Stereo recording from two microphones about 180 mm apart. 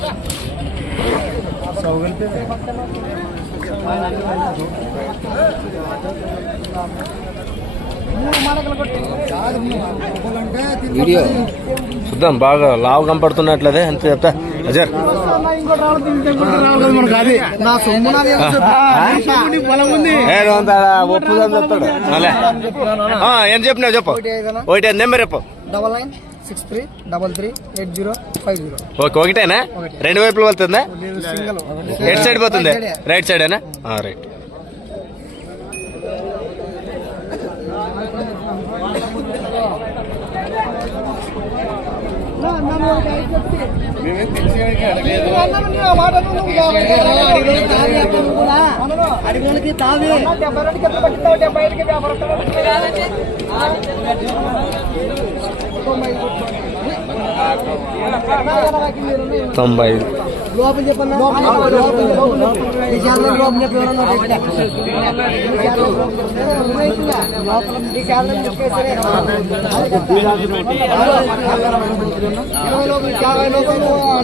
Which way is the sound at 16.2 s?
70° right (ahead or behind).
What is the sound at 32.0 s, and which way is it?
Speech, 10° right (ahead or behind).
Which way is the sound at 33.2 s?
5° right (ahead or behind).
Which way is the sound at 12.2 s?
Centre (ahead or behind).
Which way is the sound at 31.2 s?
20° right (ahead or behind).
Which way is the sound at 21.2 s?
70° right (ahead or behind).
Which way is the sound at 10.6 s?
45° right (ahead or behind).